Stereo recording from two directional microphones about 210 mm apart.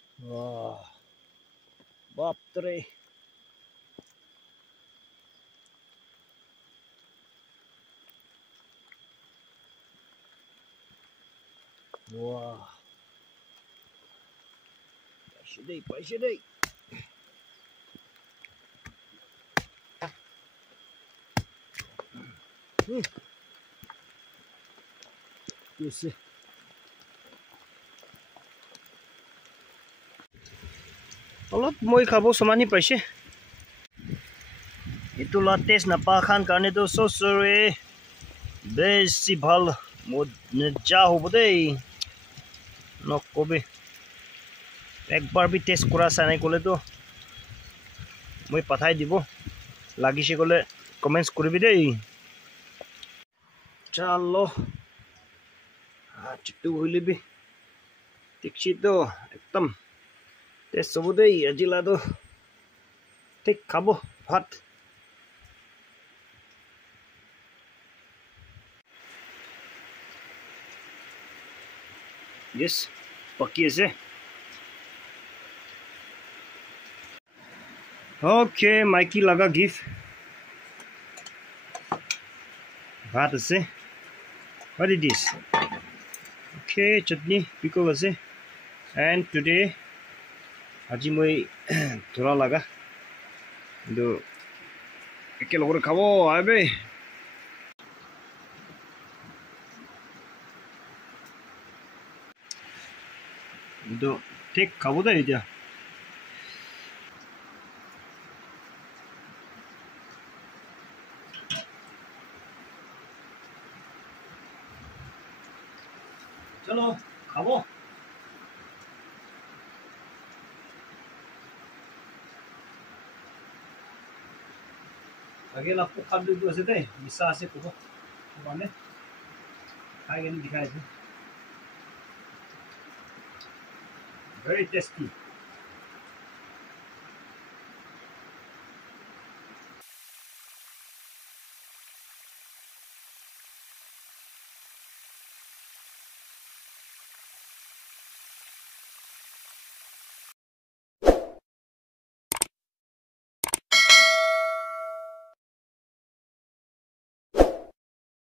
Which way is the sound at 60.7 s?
15° left (ahead or behind).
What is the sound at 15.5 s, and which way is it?
Speech, 30° right (ahead or behind).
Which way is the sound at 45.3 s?
5° right (ahead or behind).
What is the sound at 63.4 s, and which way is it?
Speech, 15° left (ahead or behind).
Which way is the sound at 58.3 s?
5° left (ahead or behind).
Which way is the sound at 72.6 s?
5° left (ahead or behind).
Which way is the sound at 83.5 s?
5° right (ahead or behind).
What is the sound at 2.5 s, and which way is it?
Speech, 20° right (ahead or behind).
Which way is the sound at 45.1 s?
5° right (ahead or behind).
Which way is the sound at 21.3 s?
5° right (ahead or behind).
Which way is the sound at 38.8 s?
5° right (ahead or behind).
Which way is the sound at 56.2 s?
5° left (ahead or behind).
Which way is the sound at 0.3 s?
5° right (ahead or behind).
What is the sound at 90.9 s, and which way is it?
Speech, 5° right (ahead or behind).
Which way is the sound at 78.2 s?
Centre (ahead or behind).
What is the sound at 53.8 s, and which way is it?
Speech, 10° left (ahead or behind).